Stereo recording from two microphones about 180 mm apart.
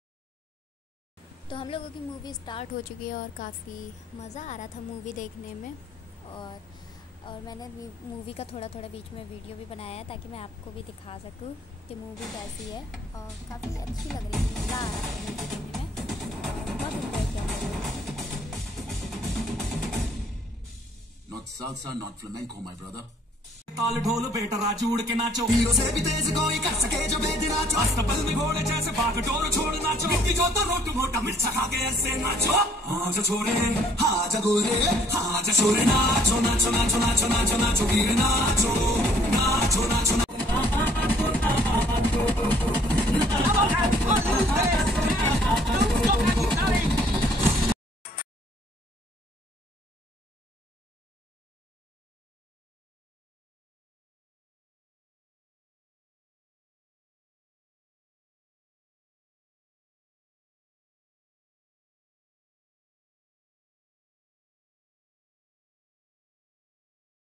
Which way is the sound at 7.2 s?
20° left (ahead or behind).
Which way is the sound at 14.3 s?
Centre (ahead or behind).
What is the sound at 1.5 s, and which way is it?
Speech, 30° left (ahead or behind).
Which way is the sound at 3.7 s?
50° left (ahead or behind).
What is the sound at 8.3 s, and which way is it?
Speech, 35° left (ahead or behind).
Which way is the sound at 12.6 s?
20° left (ahead or behind).